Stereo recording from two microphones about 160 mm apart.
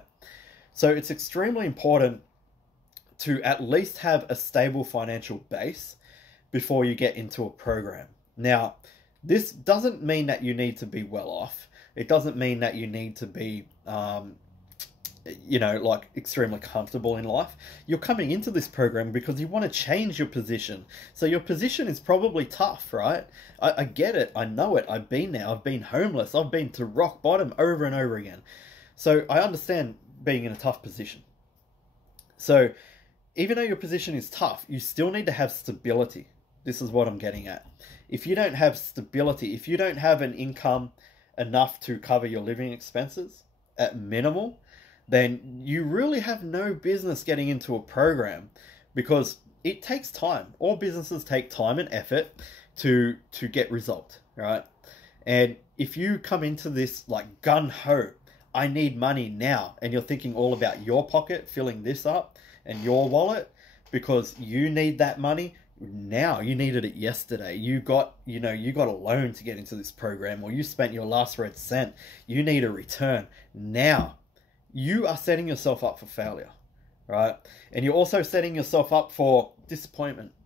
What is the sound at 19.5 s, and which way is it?
Speech, 10° right (ahead or behind).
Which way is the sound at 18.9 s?
75° left (ahead or behind).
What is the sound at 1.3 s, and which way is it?
Speech, 55° left (ahead or behind).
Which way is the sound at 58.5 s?
10° right (ahead or behind).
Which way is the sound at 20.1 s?
10° right (ahead or behind).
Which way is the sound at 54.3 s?
10° right (ahead or behind).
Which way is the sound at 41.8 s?
10° right (ahead or behind).